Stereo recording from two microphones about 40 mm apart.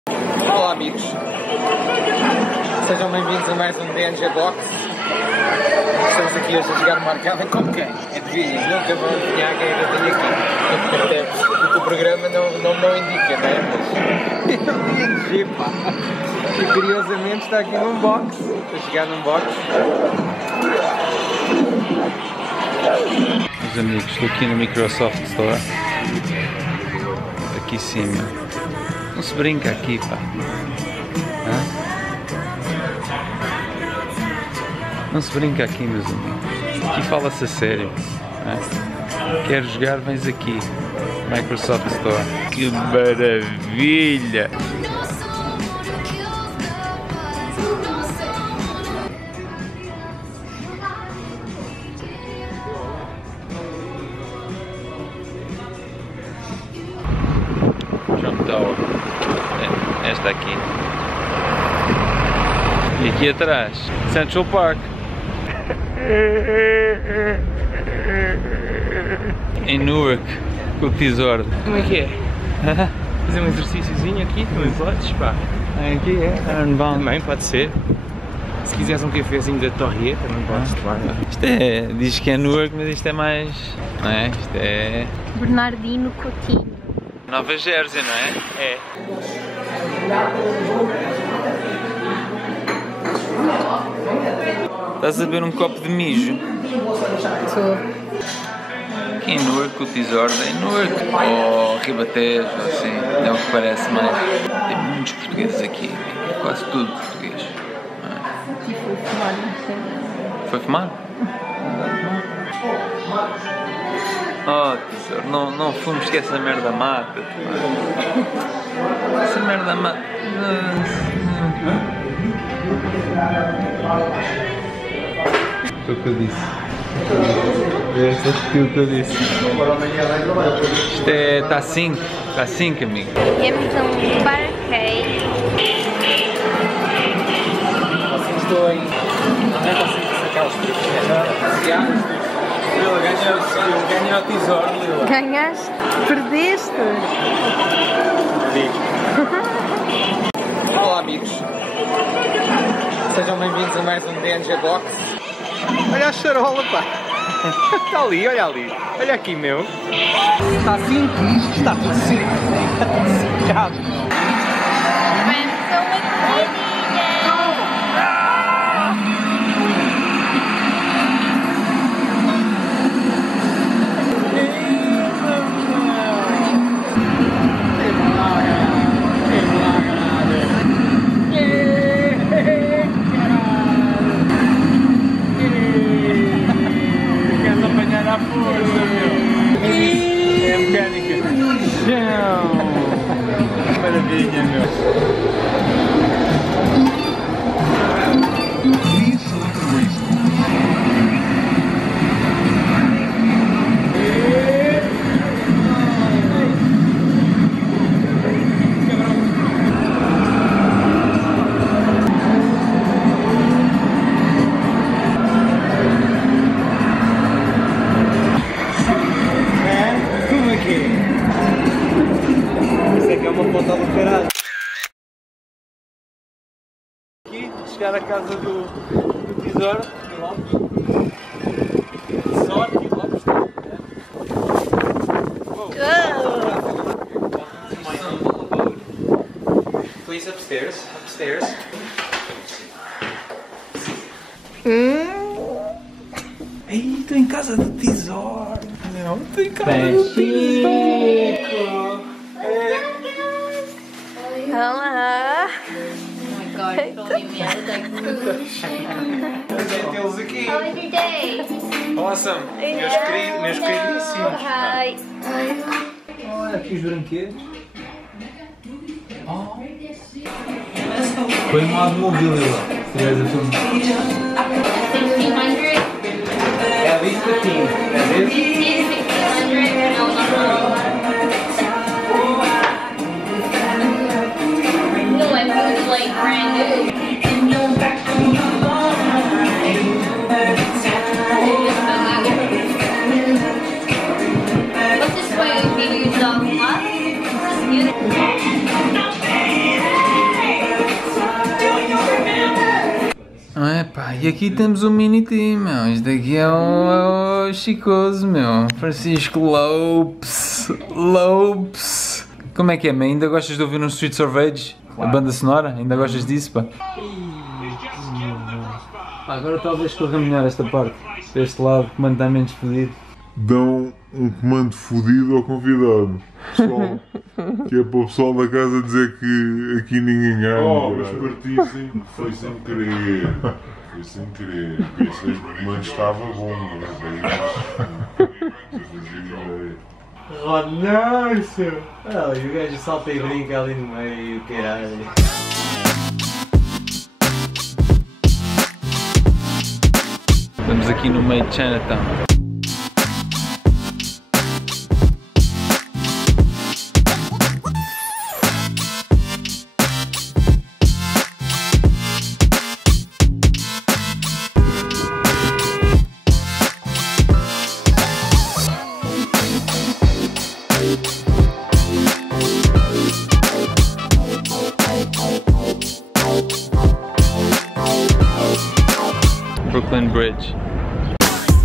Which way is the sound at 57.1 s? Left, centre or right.
Right.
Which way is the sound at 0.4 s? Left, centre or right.
Left.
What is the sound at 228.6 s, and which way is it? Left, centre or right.
Speech, left.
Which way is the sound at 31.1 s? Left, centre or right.
Centre.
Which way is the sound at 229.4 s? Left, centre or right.
Centre.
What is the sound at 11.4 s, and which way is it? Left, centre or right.
Neigh, right.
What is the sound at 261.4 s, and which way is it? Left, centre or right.
Music, centre.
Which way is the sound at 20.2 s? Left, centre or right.
Centre.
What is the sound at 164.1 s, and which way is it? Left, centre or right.
Music, centre.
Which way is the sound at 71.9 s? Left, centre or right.
Centre.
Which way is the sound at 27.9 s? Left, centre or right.
Centre.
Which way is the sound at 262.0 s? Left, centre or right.
Right.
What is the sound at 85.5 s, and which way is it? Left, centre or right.
Speech, left.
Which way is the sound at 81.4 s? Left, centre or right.
Centre.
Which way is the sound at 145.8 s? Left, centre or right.
Centre.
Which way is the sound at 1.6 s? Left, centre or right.
Left.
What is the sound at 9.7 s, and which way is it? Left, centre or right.
Speech, right.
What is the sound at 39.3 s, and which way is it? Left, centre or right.
Speech, centre.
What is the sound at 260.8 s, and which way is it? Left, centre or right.
Speech, centre.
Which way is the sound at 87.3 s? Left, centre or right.
Centre.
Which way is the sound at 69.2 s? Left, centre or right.
Centre.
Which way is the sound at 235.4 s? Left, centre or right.
Centre.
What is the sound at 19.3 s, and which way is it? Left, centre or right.
Speech, centre.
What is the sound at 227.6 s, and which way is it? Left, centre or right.
Speech, centre.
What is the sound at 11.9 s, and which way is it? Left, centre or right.
Speech, left.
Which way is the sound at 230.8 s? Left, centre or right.
Centre.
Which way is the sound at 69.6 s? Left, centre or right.
Centre.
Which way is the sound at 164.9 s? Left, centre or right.
Left.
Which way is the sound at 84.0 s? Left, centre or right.
Centre.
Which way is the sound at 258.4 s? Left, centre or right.
Centre.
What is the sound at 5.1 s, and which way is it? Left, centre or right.
Speech, right.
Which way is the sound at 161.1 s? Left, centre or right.
Centre.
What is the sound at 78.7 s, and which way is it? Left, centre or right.
Speech, right.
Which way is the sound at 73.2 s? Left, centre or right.
Centre.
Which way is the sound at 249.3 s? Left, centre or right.
Centre.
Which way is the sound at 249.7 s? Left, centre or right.
Centre.